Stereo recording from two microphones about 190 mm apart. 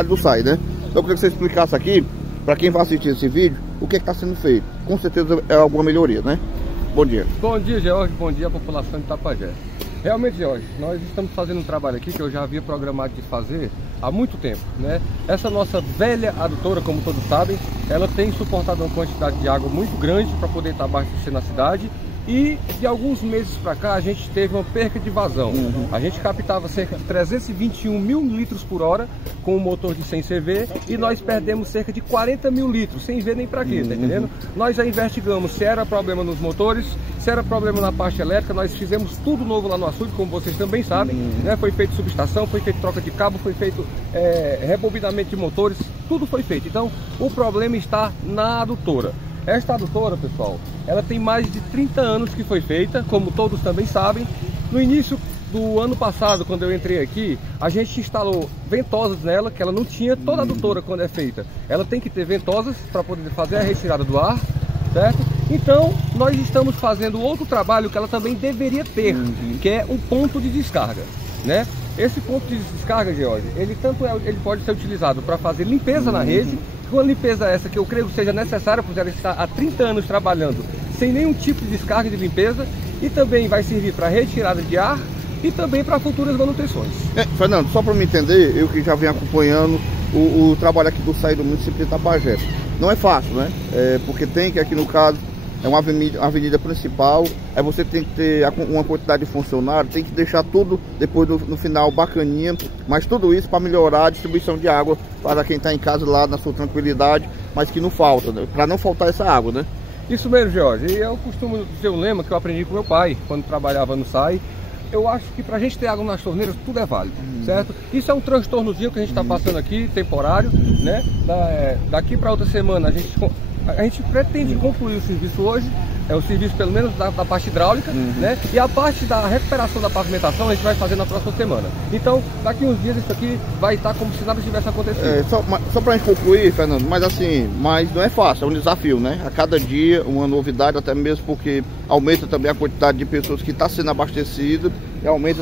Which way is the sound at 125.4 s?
15° right (ahead or behind).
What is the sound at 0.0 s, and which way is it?
Speech, 15° right (ahead or behind).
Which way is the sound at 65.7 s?
10° right (ahead or behind).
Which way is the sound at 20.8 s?
10° right (ahead or behind).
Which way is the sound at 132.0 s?
10° right (ahead or behind).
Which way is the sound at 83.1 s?
10° right (ahead or behind).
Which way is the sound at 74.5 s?
10° right (ahead or behind).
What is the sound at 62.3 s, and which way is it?
Speech, 10° right (ahead or behind).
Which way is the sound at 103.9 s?
10° right (ahead or behind).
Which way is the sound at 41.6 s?
10° right (ahead or behind).